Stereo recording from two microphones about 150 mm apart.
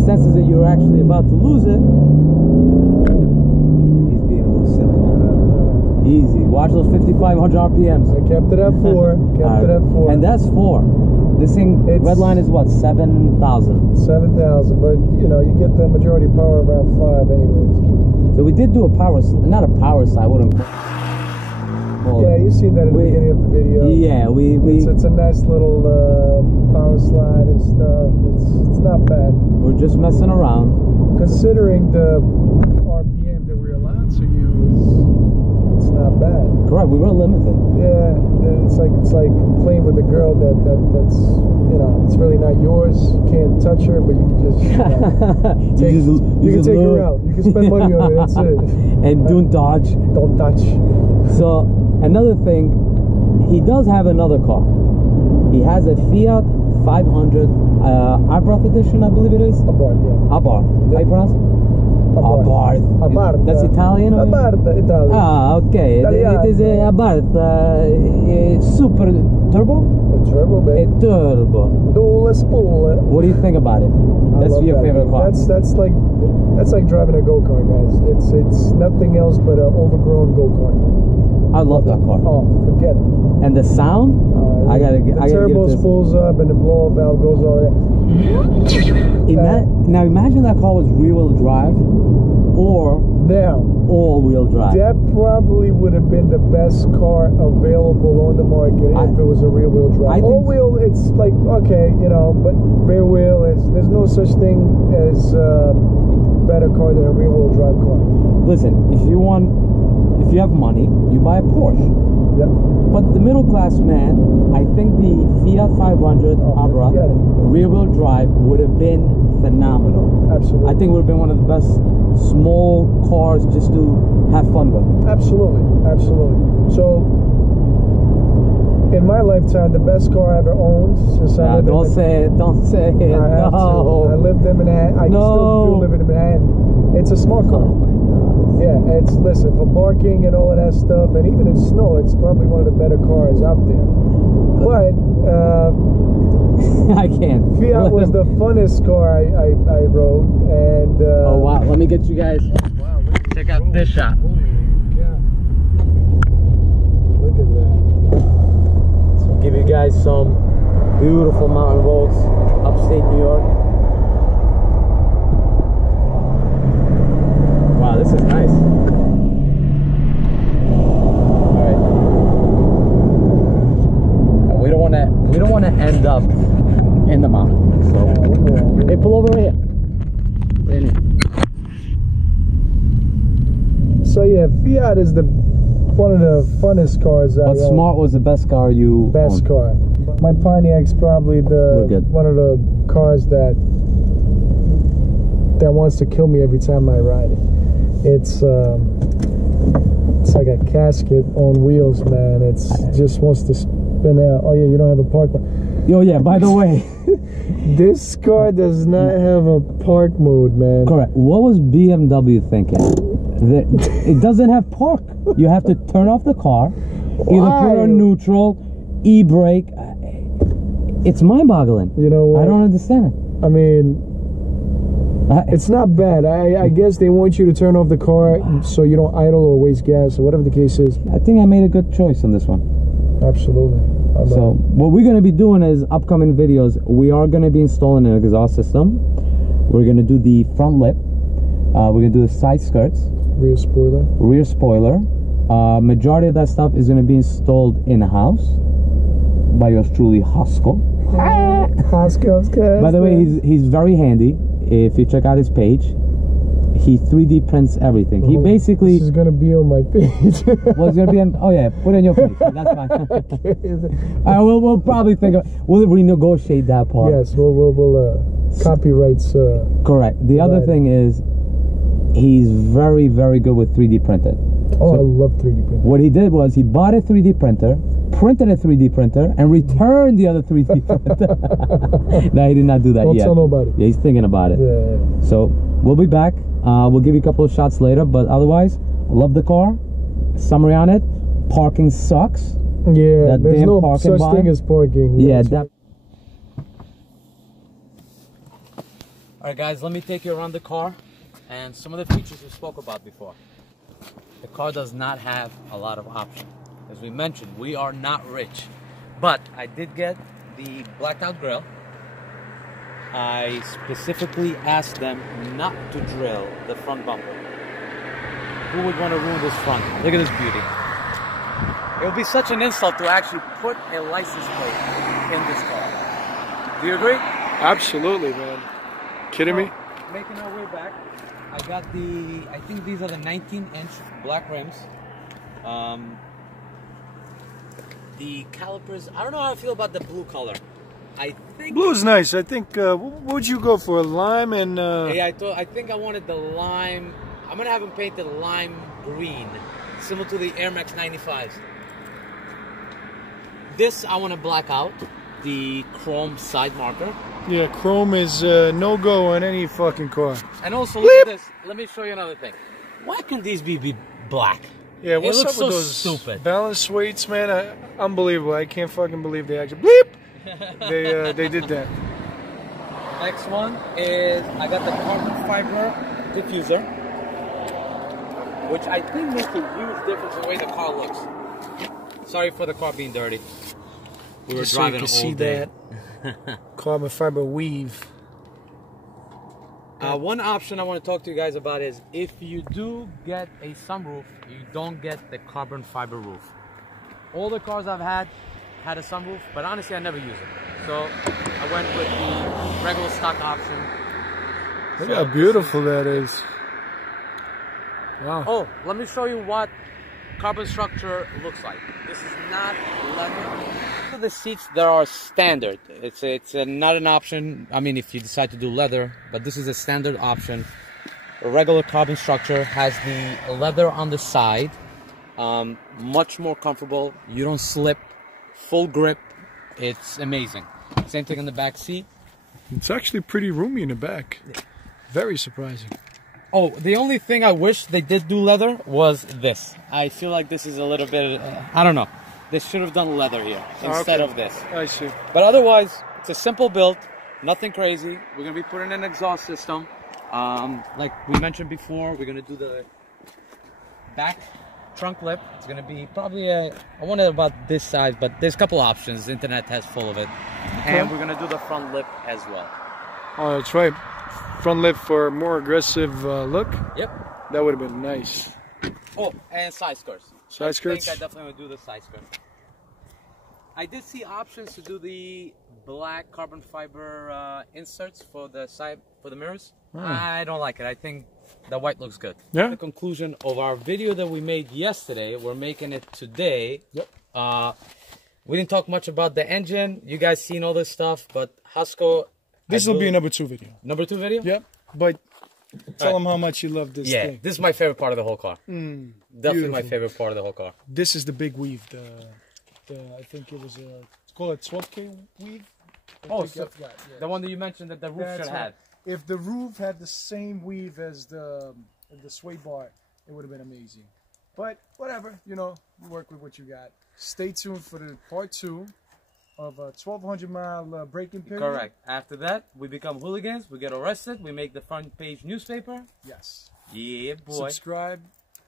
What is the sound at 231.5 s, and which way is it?
Speech, 35° left (ahead or behind).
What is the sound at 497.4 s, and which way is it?
Speech, 65° right (ahead or behind).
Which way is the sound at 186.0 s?
25° left (ahead or behind).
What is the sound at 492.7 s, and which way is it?
Speech, 55° left (ahead or behind).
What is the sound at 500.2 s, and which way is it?
Speech, 90° right.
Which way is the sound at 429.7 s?
40° right (ahead or behind).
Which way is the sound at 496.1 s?
55° left (ahead or behind).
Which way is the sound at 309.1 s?
10° left (ahead or behind).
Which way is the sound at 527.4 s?
30° left (ahead or behind).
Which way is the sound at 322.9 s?
15° left (ahead or behind).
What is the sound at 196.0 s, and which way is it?
Speech, centre (ahead or behind).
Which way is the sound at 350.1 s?
65° right (ahead or behind).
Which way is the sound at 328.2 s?
60° left (ahead or behind).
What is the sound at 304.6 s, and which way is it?
Speech, 40° left (ahead or behind).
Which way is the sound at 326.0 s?
80° left.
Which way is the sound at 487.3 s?
65° right (ahead or behind).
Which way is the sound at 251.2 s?
Centre (ahead or behind).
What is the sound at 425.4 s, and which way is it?
Speech, 70° right (ahead or behind).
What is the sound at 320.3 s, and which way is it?
Speech, 50° left (ahead or behind).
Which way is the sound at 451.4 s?
55° right (ahead or behind).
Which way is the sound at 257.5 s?
35° left (ahead or behind).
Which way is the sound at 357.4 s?
40° left (ahead or behind).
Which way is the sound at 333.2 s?
45° right (ahead or behind).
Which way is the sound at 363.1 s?
55° right (ahead or behind).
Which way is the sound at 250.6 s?
15° left (ahead or behind).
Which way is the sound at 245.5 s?
40° left (ahead or behind).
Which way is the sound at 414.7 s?
35° right (ahead or behind).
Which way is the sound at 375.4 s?
70° right (ahead or behind).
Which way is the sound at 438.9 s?
35° right (ahead or behind).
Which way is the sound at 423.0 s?
90° left.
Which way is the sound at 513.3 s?
30° left (ahead or behind).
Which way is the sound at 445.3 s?
75° right (ahead or behind).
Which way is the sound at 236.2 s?
Centre (ahead or behind).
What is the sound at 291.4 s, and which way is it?
Speech, centre (ahead or behind).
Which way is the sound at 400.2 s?
90° right.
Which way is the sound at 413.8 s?
90° left.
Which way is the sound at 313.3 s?
10° left (ahead or behind).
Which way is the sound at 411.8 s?
90° right.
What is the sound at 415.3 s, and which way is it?
Speech, 50° right (ahead or behind).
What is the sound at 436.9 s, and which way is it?
Speech, 65° right (ahead or behind).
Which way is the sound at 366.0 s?
5° left (ahead or behind).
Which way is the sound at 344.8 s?
40° left (ahead or behind).